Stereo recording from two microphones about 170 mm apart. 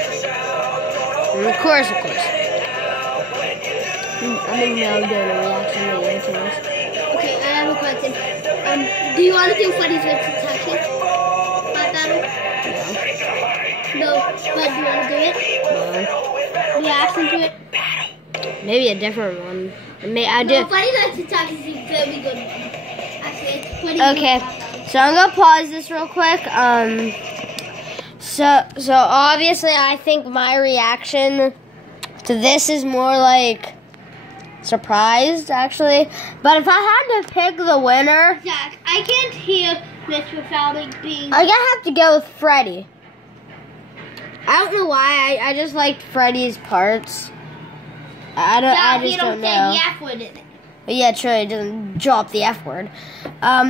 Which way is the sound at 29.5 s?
20° left (ahead or behind).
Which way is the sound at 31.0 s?
5° left (ahead or behind).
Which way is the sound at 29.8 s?
35° left (ahead or behind).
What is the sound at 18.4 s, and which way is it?
Tick-tock, 5° right (ahead or behind).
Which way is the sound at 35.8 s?
10° right (ahead or behind).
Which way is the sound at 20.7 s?
55° left (ahead or behind).